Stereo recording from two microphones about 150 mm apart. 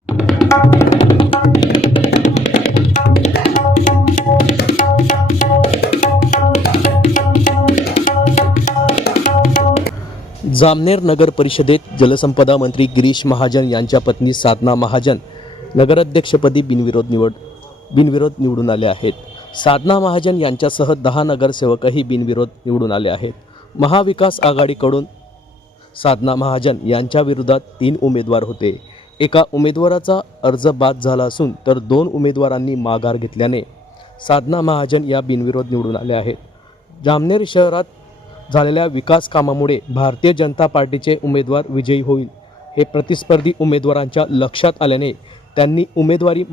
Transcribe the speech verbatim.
जामनेर नगर परिषदेत जलसंपदा मंत्री गिरीश महाजन यांच्या पत्नी साधना महाजन नगराध्यक्षपदी बिनविरोध निवड बिनविरोध निवडून आले आहेत। साधना महाजन यांच्यासह दहा नगरसेवकही बिनविरोध निवडून आले आहेत। महाविकास आघाडीकडून साधना महाजन यांच्या विरोधात तीन उमेदवार होते। एका उमेदवाराचा अर्ज बाद झाला असून तर दोन उमेदवारांनी माघार घेतल्याने साधना महाजन या बिनविरोध निवडून आले आहेत। जामनेर शहरात झालेल्या विकास कामामुळे भारतीय जनता पार्टीचे उमेदवार विजयी होईल हे प्रतिस्पर्धी उमेदवारांच्या लक्षात आल्याने त्यांनी उमेदवारी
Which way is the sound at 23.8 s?
35° left (ahead or behind).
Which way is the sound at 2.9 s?
65° left (ahead or behind).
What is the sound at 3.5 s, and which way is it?
Tabla, 60° left (ahead or behind).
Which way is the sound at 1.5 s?
30° left (ahead or behind).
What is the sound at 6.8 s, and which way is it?
Music, 55° left (ahead or behind).